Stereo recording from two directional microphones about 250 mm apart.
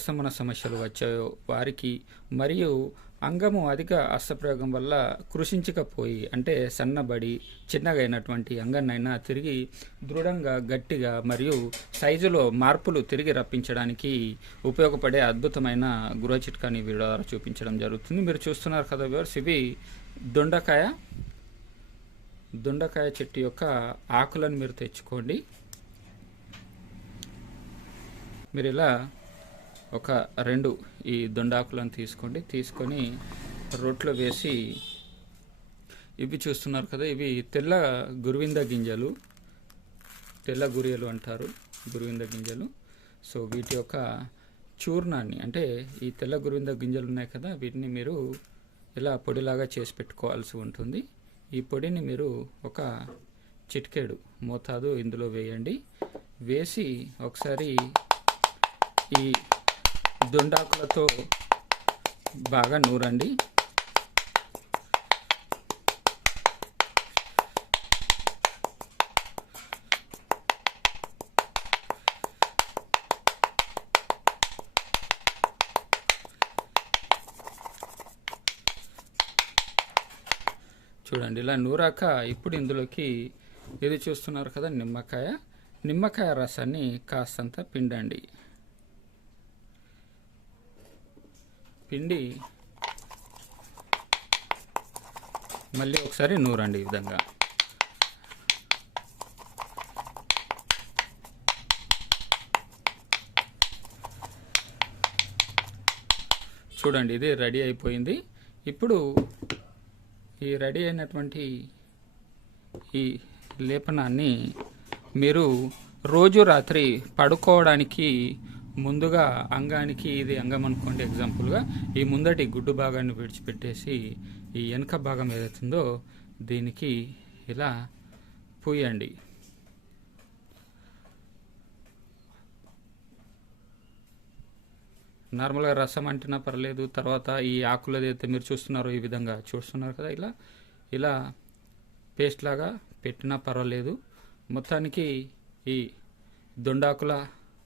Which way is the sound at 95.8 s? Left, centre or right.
Right.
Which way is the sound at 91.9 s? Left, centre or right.
Right.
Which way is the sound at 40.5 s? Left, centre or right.
Right.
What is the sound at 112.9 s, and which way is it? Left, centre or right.
Speech, right.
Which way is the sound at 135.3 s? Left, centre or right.
Right.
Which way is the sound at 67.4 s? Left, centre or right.
Centre.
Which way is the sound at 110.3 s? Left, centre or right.
Right.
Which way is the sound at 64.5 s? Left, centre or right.
Centre.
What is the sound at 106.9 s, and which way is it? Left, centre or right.
Speech, right.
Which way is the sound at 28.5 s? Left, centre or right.
Right.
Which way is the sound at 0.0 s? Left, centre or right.
Right.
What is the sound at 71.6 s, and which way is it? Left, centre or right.
Clapping, centre.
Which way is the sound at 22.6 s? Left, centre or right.
Right.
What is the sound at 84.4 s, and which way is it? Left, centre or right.
Speech, right.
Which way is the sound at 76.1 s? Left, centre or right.
Centre.